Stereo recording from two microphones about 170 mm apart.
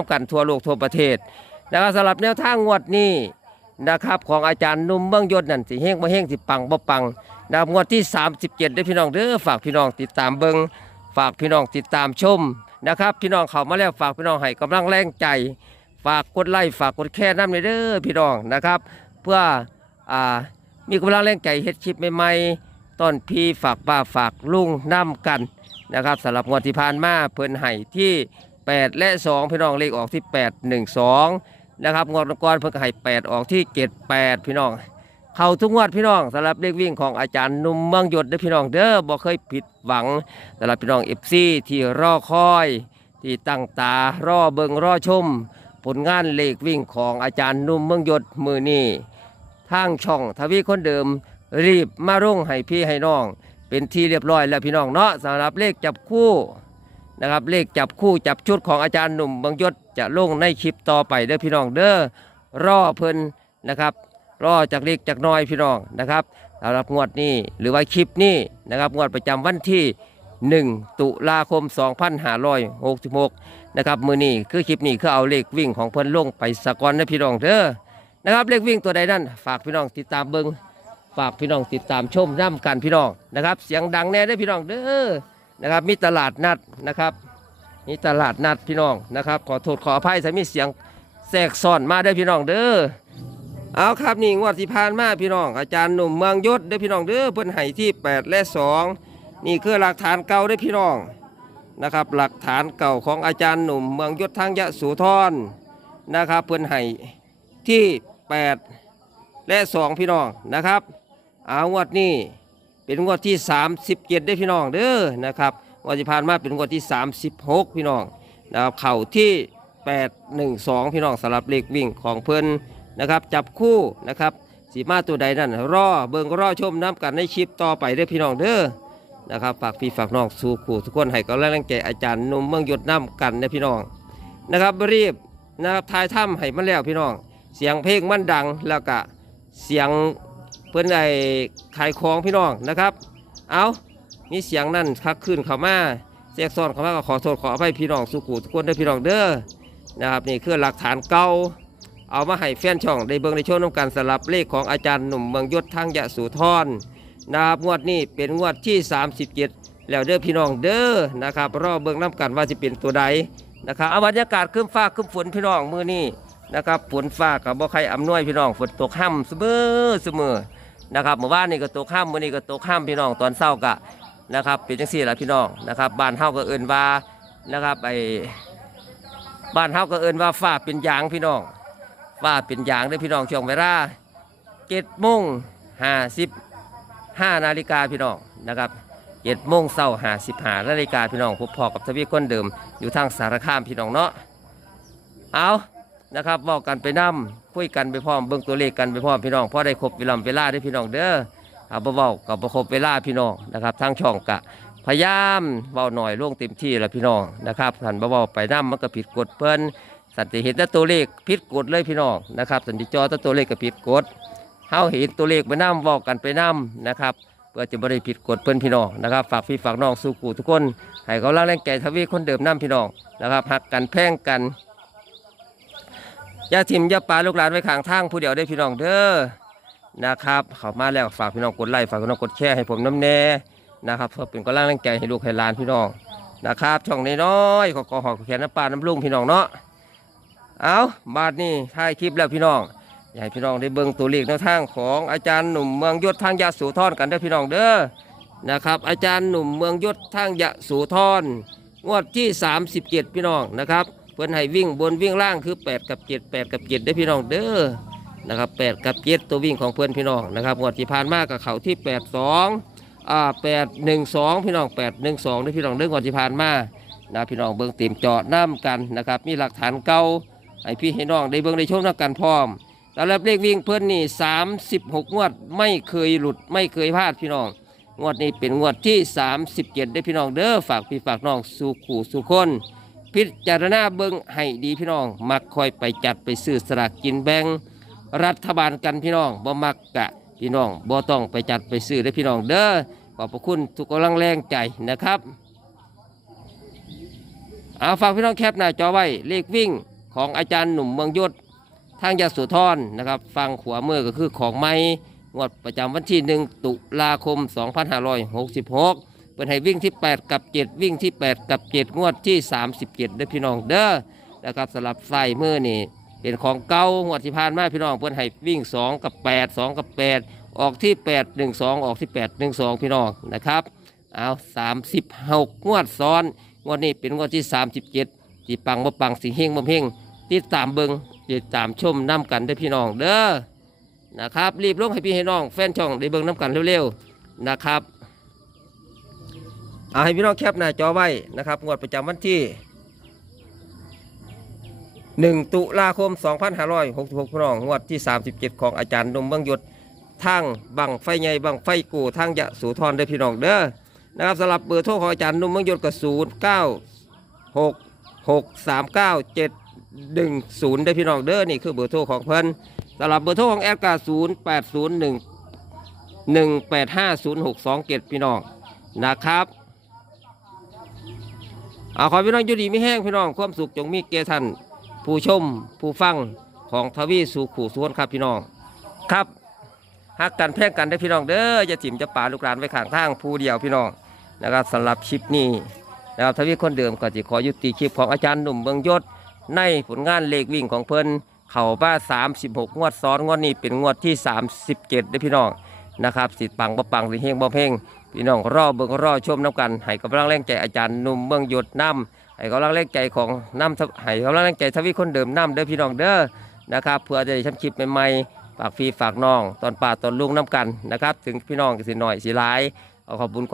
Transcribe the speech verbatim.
กันทั่วโลกทั่วประเทศนะครับสำหรับแนวทางงวดนี้นะครับของอาจารย์นุ่มเมืองยศนั่นสิเฮงบ่เฮงสิปังบ่ปังนะครับงวดที่สามสิบเจ็ดได้พี่น้องเด้อฝากพี่น้องติดตามเบิ่งฝากพี่น้องติดตามชมนะครับพี่น้องเข้ามาแล้วฝากพี่น้องให้กำลังแรงใจฝากกดไลค์ฝากกดแชร์น้ำเด้อพี่น้องนะครับเพื่ออ่ามีกำลังแรงใจเฮ็ดคลิปใหม่ๆต้นพี่ฝากป้าฝากลุงน้ำกันนะครับสำหรับงวดที่ผ่านมาเพิ่นให้ที่แปดและสองพี่น้องเลขออกที่แปด หนึ่ง สองนะครับงวดก่อนเพิ่นก็ให้แปดออกที่เจ็ด แปดพี่น้องเข้าทุกงวดพี่น้องสำหรับเลขวิ่งของอาจารย์นุ่มเมืองยศเด้อพี่น้องเด้อบ่เคยผิดหวังสำหรับพี่น้อง เอฟ ซี ที่รอคอยที่ตั้งตารอเบิ่งรอชมผลงานเลขวิ่งของอาจารย์นุ่มเมืองยศมื้อนี้ทางช่องทวีคนเดิมรีบมาลงให้พี่ให้น้องเป็นที่เรียบร้อยแล้วพี่น้องเนาะสำหรับเลขจับคู่นะครับเลขจับคู่จับชุดของอาจารย์หนุ่มเมืองยศจะลงในคลิปต่อไปเด้อพี่น้องเด้อรอเพิ่นนะครับรอจากเล็กจากน้อยพี่น้องนะครับสำหรับงวดนี้หรือว่าคลิปนี้นะครับงวดประจำวันที่หนึ่งตุลาคมสองพันห้าร้อยหกสิบหกนะครับมื้อนี้คือคลิปนี้คือเอาเลขวิ่งของเพิ่นลงไปสะก่อนนะพี่น้องเด้อนะครับเลขวิ่งตัวใดนั่นฝากพี่น้องติดตามเบิ่งฝากพี่น้องติดตามชมน้ำกันพี่น้องนะครับเสียงดังแน่ได้พี่น้องเด้อนะครับมีตลาดนัดนะครับมีตลาดนัดพี่น้องนะครับขอโทษขออภัยถ้ามีเสียงแทรกซ้อนมาได้พี่น้องเด้อเอาครับนี่งวดที่ผ่านมาพี่น้องอาจารย์หนุ่มเมืองยศได้พี่น้องเด้อเพิ่นให้ที่แปดและสองนี่คือหลักฐานเก่าได้พี่น้องนะครับหลักฐานเก่าของอาจารย์หนุ่มเมืองยศทางยะโสธรนะครับเพิ่นให้ที่แปดและสองพี่น้องนะครับเอางวดนี้เป็นงวดที่สามสิบเจ็ดได้พี่น้องเด้อนะครับงวดที่ผ่านมาเป็นงวดที่สามสิบหกพี่น้องนะครับเข่าที่แปด หนึ่ง สองพี่น้องสำหรับเลขวิ่งของเพิ่นนะครับจับคู่นะครับสีมาตัวใดนั่นรอเบิ่งรอชมน้ำกันในคลิปต่อไปเด้อพี่น้องเด้อนะครับฝากพี่ฝากน้องสู่คู่ทุกคนให้กำลังใจอาจารย์หนุ่มเมืองยศน้ำกันนะพี่น้องนะครับรีบนะครับทายถ้ำให้มันแล้วพี่น้องเสียงเพลงมันดังแล้วก็เสียงเพื่อนไอ้ขายของพี่น้องนะครับเอามีเสียงนั่นคักขึ้นเข้ามาแทรกซ้อนเข้ามาก็ขอโทษขออภัยพี่น้องสุขุทุกคนด้วยพี่น้องเด้อนะครับนี่คือหลักฐานเก่าเอามาให้แฟนช่องได้เบิ่งในช่วงน้ำการสลับเลขของอาจารย์หนุ่มเมืองยศทางยะโสธรนะครับงวดนี้เป็นงวดที่สามสิบเจ็ดแล้วเด้อพี่น้องเด้อนะครับรอเบิ่งน้ำกันว่าจะเป็นตัวใดนะครับเอาบรรยากาศครึ้มฟ้าครึ้มฝนพี่น้องมื้อนี้นะครับฝนฟ้ากับบ่ใครอำนวยพี่น้องฝนตกห้ำเสมอเสมอนะครับเมื่อวานนี่ก็ตกห้ำมื้อนี้ก็ตกห้ำพี่น้องตอนเช้ากะนะครับเป็นจังซี่ล่ะพี่น้องนะครับบ้านเฮาก็เอิ้นว่านะครับไอ้บ้านเฮาก็เอิ้นว่าฟ้าเป็นยางพี่น้องฟ้าเป็นยางเด้อพี่น้องช่วงเวลาเจ็ดโมงห้าสิบห้านาฬิกาพี่น้องนะครับเจ็ดโมงเช้าห้าสิบห้านาฬิกาพี่น้องพบพอกับทวีคนเดิมอยู่ทางสารคามพี่น้องเนาะเอานะครับบอกกันไปนำคุยกันไปพร้อมเบิ่งตัวเลขกันไปพร้อมพี่น้องพอได้ครบเวลาเวลาได้พี่น้องเด้อเอาบ่เว้ากับบ่ครบเวลาพี่น้องนะครับทางช่องกะพยายามเว้าหน่อยลงเต็มที่แล้วพี่น้องนะครับท่านบ่เว้าไปนำมันก็ผิดกฎเพิ่นสันติเห็นแต่ตัวเลขผิดกฎเลยพี่น้องนะครับสันติจอแต่ตัวเลขก็ผิดกฎเฮาเห็นตัวเลขไปนำเว้ากันไปนำนะครับเพื่อจะบ่ได้ผิดกฎเพิ่นพี่น้องนะครับฝากพี่ฝากน้องสู่กูทุกคนให้เขาแรงใจทวีคนเดิมนำพี่น้องนะครับฮักกันแพงกัน อย่าถิ่มอย่าปาลูกหลานไว้ข้างทางผู้เดียวได้พี่น้องเด้อนะครับเข้ามาแล้วฝากพี่น้องกดไลค์ฝากพี่น้องกดแชร์ให้ผมน้ำแน่นะครับเพื่อเป็นกำลังแรงใจให้ลูกให้หลานพี่น้องนะครับช่องน้อยๆขอกอหอกแขนน้ำปลาน้ำลุงพี่น้องเนาะเอาบาทนี่ถ่ายคลิปแล้วพี่น้องอยากให้พี่น้องได้เบิ่งตัวเลขแนวทางของอาจารย์หนุ่มเมืองยศทางยะโสธรกันเด้อพี่น้องเด้อนะครับอาจารย์หนุ่มเมืองยศทางยะโสธรงวดที่สามสิบเจ็ดพี่น้องนะครับเพื่อนให้วิ่งบนวิ่งล่างคือแปดกับเจ็ดแปดกับเจ็ดได้พี่น้องเด้อนะครับแปดกับเจ็ดตัววิ่งของเพื่อนพี่น้องนะครับงวดที่ผ่านมากับเขาที่แปดสองอ่าแปดหนึ่งสองพี่น้องแปดหนึ่งสองได้พี่น้องเด้องวดที่ผ่านมานะพี่น้องเบิ่งเต็มจอน้ำกันนะครับมีหลักฐานเก่าให้พี่ให้น้องได้เบิ่งได้ชมนักกันพร้อมแล้วเลขวิ่งเพื่อนนี่สามสิบหกงวดไม่เคยหลุดไม่เคยพลาดพี่น้องงวดนี้เป็นงวดที่สามสิบเจ็ดได้พี่น้องเด้อฝากพี่ฝากน้องสู่ขู่สู่คนพิจารณาเบิ่งให้ดีพี่น้องมักคอยไปจัดไปซื้อสลากกินแบ่งรัฐบาลกันพี่น้องบ่มักกะพี่น้องบ่ต้องไปจัดไปซื้อได้พี่น้องเด้อขอบพระคุณทุกกำลังแรงใจนะครับเอาฝากพี่น้องแคปหน้าจอไว้เลขวิ่งของอาจารย์หนุ่มเมืองยศทางยะโสธรนะครับฟังขวามือก็คือของไม้งวดประจำวันที่หนึ่งตุลาคมสองพันห้าร้อยหกสิบหกเปิดให้วิ่งที่แปดกับเจ็ดวิ่งที่แปดกับเจ็ดงวดที่สามสิบเจ็ดได้พี่น้องเด้อนะครับสลับไฟมือนี่เป็นของเก่างวดที่ผ่านมาพี่น้องเปิดให้วิ่งสองกับแปดสองกับแปดออกที่แปดหนึ่งสองออกที่แปดหนึ่งสองพี่น้องนะครับเอาสามสิบหกงวดซ้อนงวดนี้เป็นงวดที่สามสิบเจ็ดที่ปังบ่ปังสิเฮงบ่เฮงติดตามเบิ่งติดตามชมน้ำกันได้พี่น้องเด้อนะครับรีบลงให้พี่ให้น้องแฟนช่องได้เบิ่งน้ำกันเร็วๆนะครับเอาให้พี่น้องแคปหน้าจอไว้นะครับงวดประจำวันที่หนึ่งตุลาคมสองพันห้าร้อยหกสิบหกพี่น้องงวดที่สามสิบเจ็ดของอาจารย์หนุ่มเมืองยศทางบังไฟใหญ่บังไฟกูทางยะโสธรได้พี่น้องเด้อนะครับสำหรับเบอร์โทรของอาจารย์หนุ่มเมืองยศก็ศูนย์เก้าหกหกสามเก้าเจ็ดหนึ่งศูนย์ได้พี่น้องเด้อนี่คือเบอร์โทรของเพิ่นสำหรับเบอร์โทรของแอดกาศูนย์แปดศูนย์หนึ่งหนึ่งแปดห้าศูนย์หกสองเจ็ดพี่น้องนะครับเอาขอพี่น้องอยู่ดีไม่แห้งพี่น้องความสุขจงมีแก่ท่านผู้ชมผู้ฟังของทวีสู่ขู่ส่วนครับพี่น้องครับฮักกันแพร่งกันได้พี่น้องเด้อจะถิ่มจะป่าลูกหลานไว้ข้างทางผู้เดียวพี่น้องนะครับสำหรับคลิปนี้นะครับทวีคนเดิมก็จะขอยุติคลิปของอาจารย์หนุ่มเมืองยศในผลงานเลขวิ่งของเพิ่นเข่าบ้าสามสิบหกงวดซ้อนงวดนี้เป็นงวดที่สามสิบเจ็ดได้พี่น้องนะครับสิปังบ่ปังสิเฮงบ่เฮงพี่น้องรอเบิ่งรอชมน้ำกันให้กำลังแรงใจอาจารย์หนุ่มเมืองยศน้ำให้กำลังแรงใจของน้ำให้กำลังแรงใจทวีคนเดิมน้ำเด้อพี่น้องเด้อนะครับเพื่อจะได้ทำคลิปใหม่ๆฝากฟรีฝากน้องตอนป่าตอนลุงน้ำกันนะครับถึงพี่น้องสิหน่อยสิหลายเอาขอบคุณ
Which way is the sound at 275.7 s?
Centre (ahead or behind).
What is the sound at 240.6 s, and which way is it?
Speech, 15° left (ahead or behind).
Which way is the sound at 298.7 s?
Centre (ahead or behind).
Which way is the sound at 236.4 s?
10° left (ahead or behind).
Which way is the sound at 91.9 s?
5° left (ahead or behind).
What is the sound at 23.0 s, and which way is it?
Speech, 10° left (ahead or behind).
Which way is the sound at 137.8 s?
Centre (ahead or behind).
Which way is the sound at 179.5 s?
10° left (ahead or behind).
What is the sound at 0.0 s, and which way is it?
A man's voice, 5° left (ahead or behind).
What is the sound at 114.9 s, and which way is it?
Speech, centre (ahead or behind).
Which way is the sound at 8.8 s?
5° right (ahead or behind).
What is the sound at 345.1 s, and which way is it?
Speech, 5° left (ahead or behind).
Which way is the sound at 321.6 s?
5° left (ahead or behind).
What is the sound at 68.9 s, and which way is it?
Speech, 10° left (ahead or behind).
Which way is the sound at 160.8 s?
Centre (ahead or behind).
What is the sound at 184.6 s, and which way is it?
Speech, 5° left (ahead or behind).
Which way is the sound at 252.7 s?
5° left (ahead or behind).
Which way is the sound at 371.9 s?
Centre (ahead or behind).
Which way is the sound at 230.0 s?
15° left (ahead or behind).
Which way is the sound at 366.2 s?
5° left (ahead or behind).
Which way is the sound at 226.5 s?
5° left (ahead or behind).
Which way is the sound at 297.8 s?
Centre (ahead or behind).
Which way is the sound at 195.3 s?
5° left (ahead or behind).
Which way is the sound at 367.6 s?
5° left (ahead or behind).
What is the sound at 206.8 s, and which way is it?
Speech, 10° left (ahead or behind).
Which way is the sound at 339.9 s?
5° left (ahead or behind).